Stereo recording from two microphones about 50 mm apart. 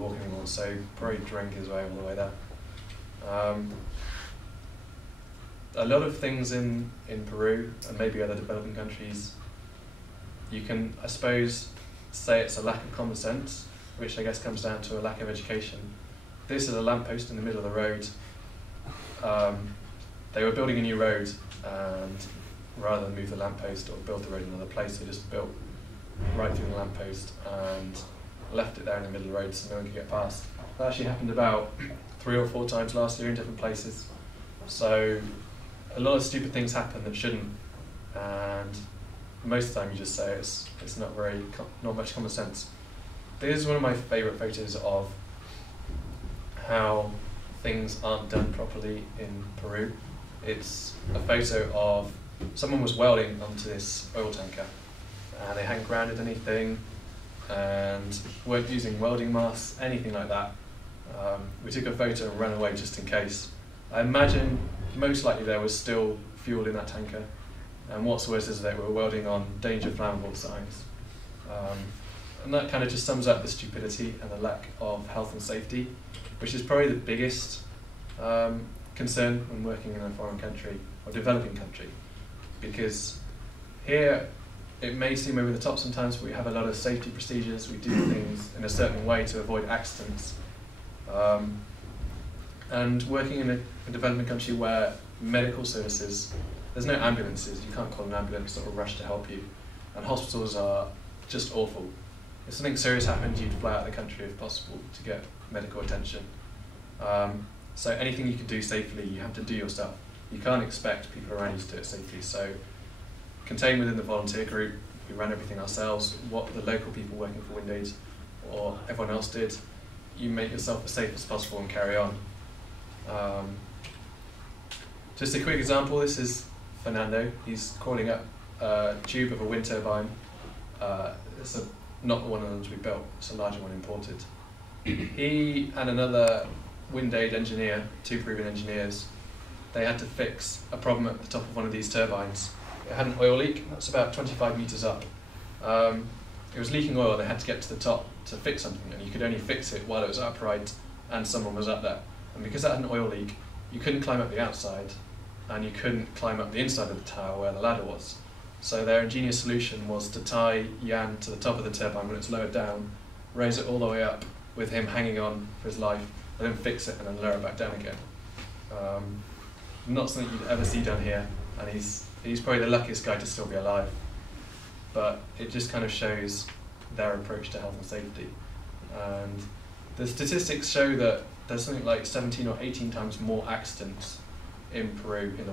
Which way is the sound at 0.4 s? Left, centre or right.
Centre.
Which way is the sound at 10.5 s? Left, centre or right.
Centre.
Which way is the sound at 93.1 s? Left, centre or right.
Centre.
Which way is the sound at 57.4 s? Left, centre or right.
Centre.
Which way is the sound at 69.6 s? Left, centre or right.
Centre.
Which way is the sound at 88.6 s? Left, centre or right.
Centre.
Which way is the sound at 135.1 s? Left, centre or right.
Centre.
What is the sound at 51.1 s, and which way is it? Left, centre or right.
Speech, centre.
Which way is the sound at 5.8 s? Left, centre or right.
Centre.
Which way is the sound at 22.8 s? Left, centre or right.
Left.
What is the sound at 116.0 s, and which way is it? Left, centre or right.
Speech, centre.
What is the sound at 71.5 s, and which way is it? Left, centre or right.
Speech, left.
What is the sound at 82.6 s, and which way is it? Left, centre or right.
Speech, centre.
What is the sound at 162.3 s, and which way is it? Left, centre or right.
Speech, centre.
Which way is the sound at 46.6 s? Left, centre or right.
Centre.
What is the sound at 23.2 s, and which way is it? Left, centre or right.
A man's voice, centre.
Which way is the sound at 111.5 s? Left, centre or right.
Centre.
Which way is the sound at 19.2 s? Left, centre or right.
Left.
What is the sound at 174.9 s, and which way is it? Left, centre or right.
Speech, centre.